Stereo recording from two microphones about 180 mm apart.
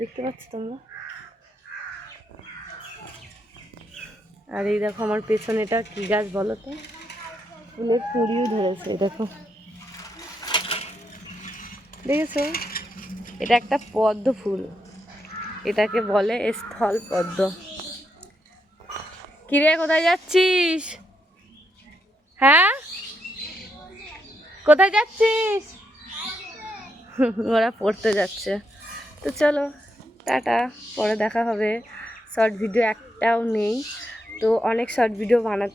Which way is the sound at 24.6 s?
10° right (ahead or behind).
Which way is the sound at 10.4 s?
30° left (ahead or behind).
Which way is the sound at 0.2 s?
30° right (ahead or behind).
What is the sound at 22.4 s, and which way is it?
Speech, 10° right (ahead or behind).